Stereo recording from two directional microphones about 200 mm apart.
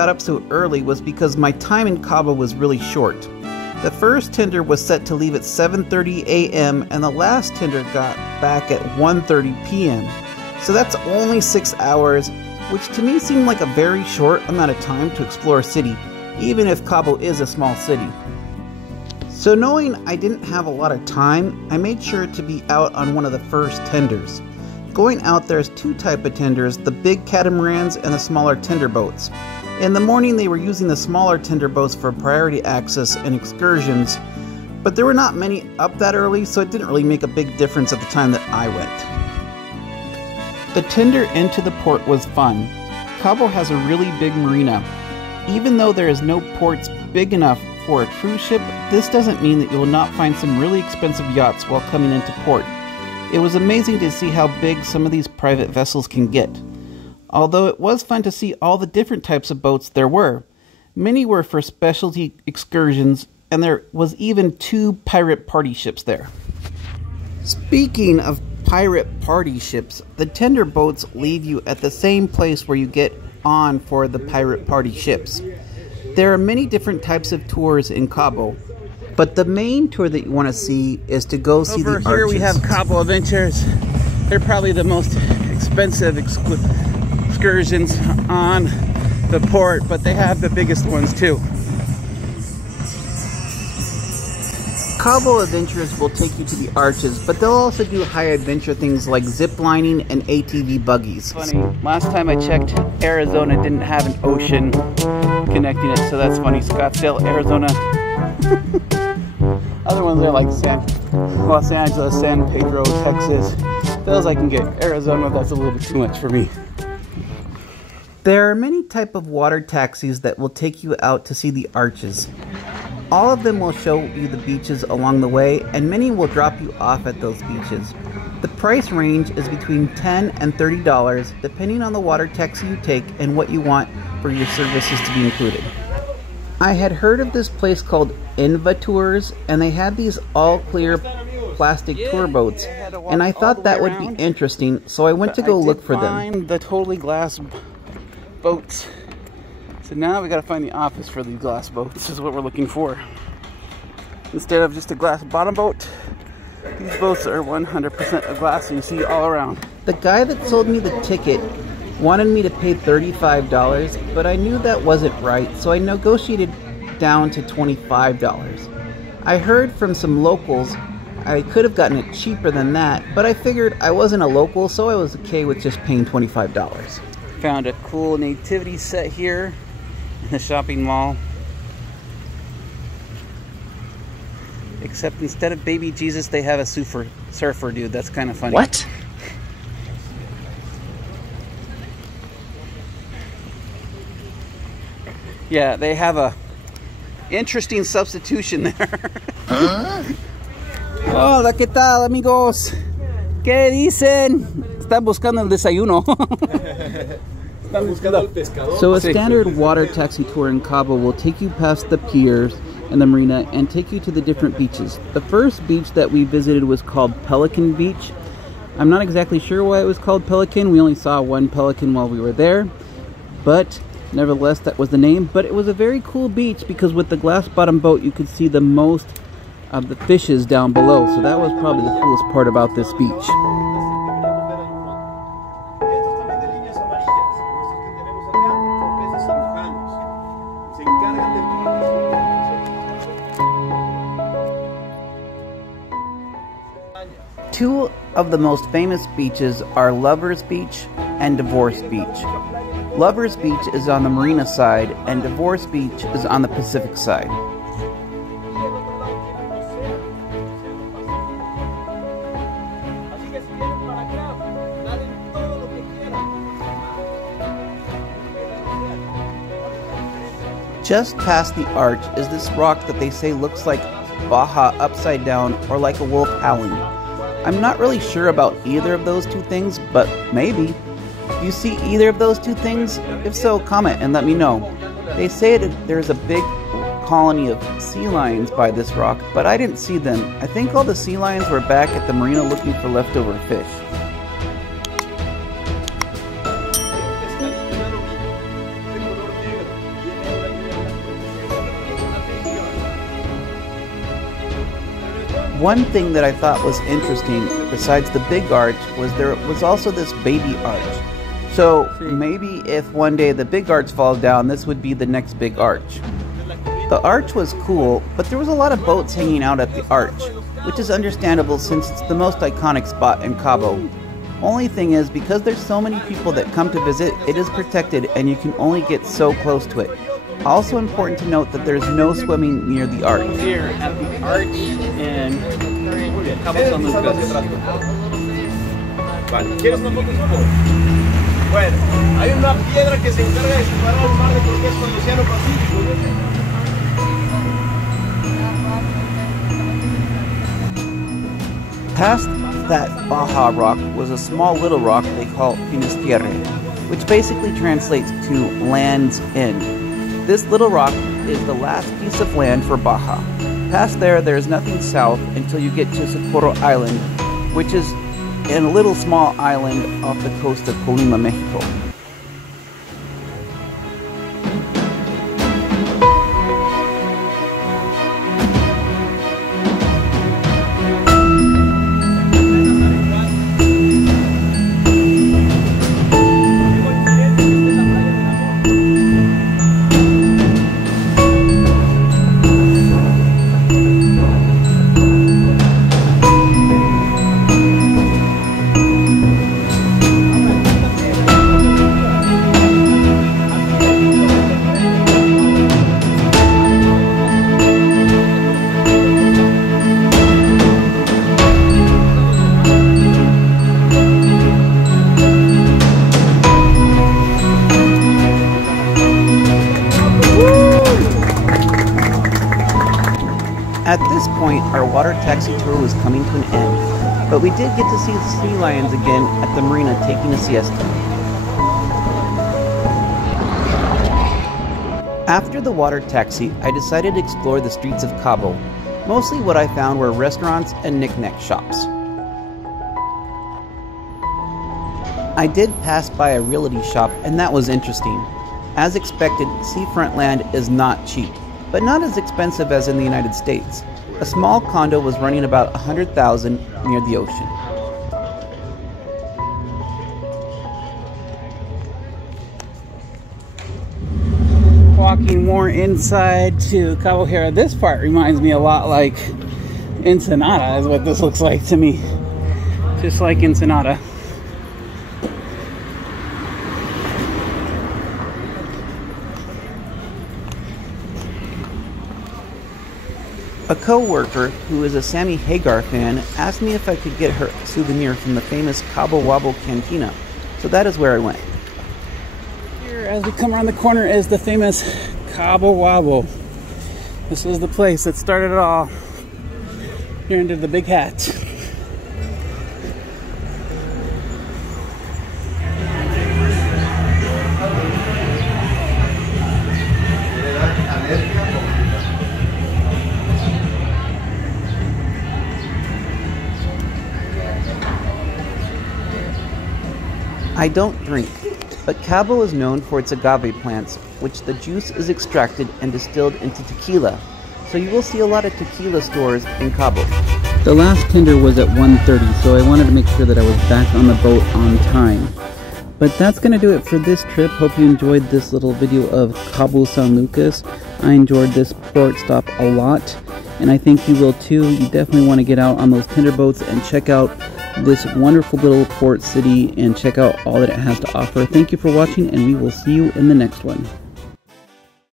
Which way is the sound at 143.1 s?
25° left (ahead or behind).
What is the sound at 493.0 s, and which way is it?
Speech, 25° right (ahead or behind).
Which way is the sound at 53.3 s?
45° left (ahead or behind).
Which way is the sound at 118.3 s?
30° left (ahead or behind).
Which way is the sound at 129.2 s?
55° left (ahead or behind).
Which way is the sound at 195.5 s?
5° left (ahead or behind).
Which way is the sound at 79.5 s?
Centre (ahead or behind).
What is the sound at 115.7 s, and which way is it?
Music, centre (ahead or behind).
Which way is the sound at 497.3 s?
25° right (ahead or behind).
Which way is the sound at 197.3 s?
5° left (ahead or behind).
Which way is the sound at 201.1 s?
35° left (ahead or behind).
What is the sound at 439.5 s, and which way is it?
Speech, centre (ahead or behind).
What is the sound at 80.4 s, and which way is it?
Speech, 15° left (ahead or behind).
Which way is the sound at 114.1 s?
20° right (ahead or behind).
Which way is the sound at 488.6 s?
5° left (ahead or behind).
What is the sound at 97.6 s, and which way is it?
Speech, 5° left (ahead or behind).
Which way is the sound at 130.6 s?
20° left (ahead or behind).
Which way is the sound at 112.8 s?
Centre (ahead or behind).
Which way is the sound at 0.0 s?
35° left (ahead or behind).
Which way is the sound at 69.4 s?
45° left (ahead or behind).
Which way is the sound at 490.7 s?
5° left (ahead or behind).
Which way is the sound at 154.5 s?
15° right (ahead or behind).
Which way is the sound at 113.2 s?
15° right (ahead or behind).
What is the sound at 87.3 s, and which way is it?
Speech, 5° left (ahead or behind).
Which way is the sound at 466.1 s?
15° right (ahead or behind).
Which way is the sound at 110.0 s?
20° right (ahead or behind).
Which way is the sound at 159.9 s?
30° left (ahead or behind).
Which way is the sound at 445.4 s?
5° left (ahead or behind).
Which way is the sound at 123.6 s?
50° left (ahead or behind).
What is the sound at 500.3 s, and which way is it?
Speech, 30° right (ahead or behind).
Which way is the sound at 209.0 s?
25° left (ahead or behind).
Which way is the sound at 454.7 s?
Centre (ahead or behind).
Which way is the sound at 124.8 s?
35° left (ahead or behind).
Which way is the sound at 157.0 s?
15° right (ahead or behind).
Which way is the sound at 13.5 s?
35° left (ahead or behind).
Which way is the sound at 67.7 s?
45° left (ahead or behind).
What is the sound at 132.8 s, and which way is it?
Speech, 30° left (ahead or behind).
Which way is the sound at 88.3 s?
20° left (ahead or behind).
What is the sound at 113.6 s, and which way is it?
Music, centre (ahead or behind).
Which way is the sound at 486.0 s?
5° left (ahead or behind).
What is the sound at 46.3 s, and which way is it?
Speech, 45° left (ahead or behind).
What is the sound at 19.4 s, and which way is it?
Speech, 35° left (ahead or behind).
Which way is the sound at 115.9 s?
25° right (ahead or behind).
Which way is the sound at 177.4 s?
5° left (ahead or behind).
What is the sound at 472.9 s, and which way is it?
Speech, 5° right (ahead or behind).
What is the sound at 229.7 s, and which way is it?
Speech, 10° left (ahead or behind).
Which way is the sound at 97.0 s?
20° left (ahead or behind).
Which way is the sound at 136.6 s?
25° left (ahead or behind).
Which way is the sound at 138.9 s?
25° left (ahead or behind).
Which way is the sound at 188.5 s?
Centre (ahead or behind).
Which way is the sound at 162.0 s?
25° left (ahead or behind).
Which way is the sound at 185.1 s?
15° left (ahead or behind).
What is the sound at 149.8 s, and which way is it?
Speech, 20° right (ahead or behind).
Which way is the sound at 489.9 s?
45° left (ahead or behind).